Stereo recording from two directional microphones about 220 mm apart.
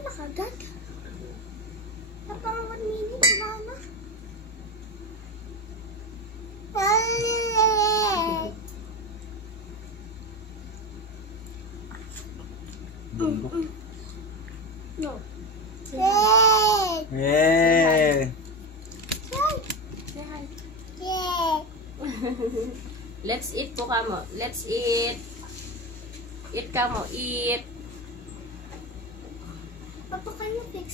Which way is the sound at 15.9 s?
15° left (ahead or behind).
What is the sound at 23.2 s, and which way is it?
A woman's voice, 15° right (ahead or behind).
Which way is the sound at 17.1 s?
40° left (ahead or behind).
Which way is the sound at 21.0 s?
20° left (ahead or behind).